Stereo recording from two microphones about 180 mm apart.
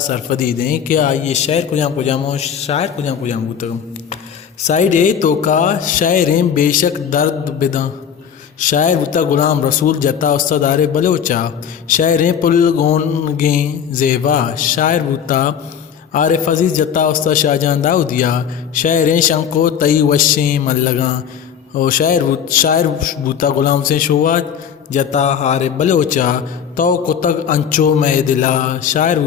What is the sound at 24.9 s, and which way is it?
Mantra, 40° left (ahead or behind).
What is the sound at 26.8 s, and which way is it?
A man's voice, 50° left (ahead or behind).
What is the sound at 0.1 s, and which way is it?
A man's voice, 50° left (ahead or behind).